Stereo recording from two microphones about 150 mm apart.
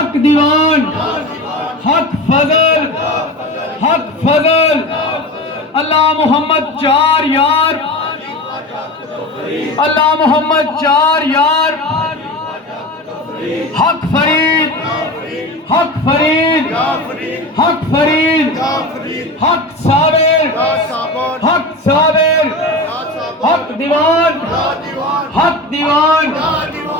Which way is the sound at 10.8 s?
25° left (ahead or behind).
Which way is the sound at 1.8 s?
55° left (ahead or behind).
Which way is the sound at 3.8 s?
45° left (ahead or behind).